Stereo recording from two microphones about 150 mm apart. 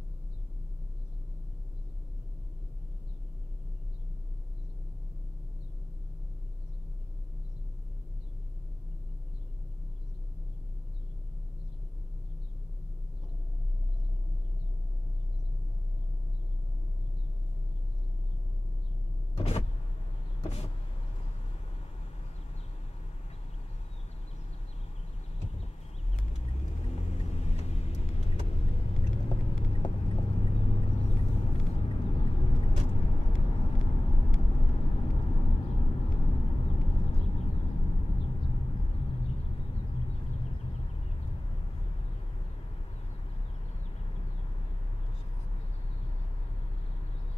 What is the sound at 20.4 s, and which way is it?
Power windows, 45° left (ahead or behind).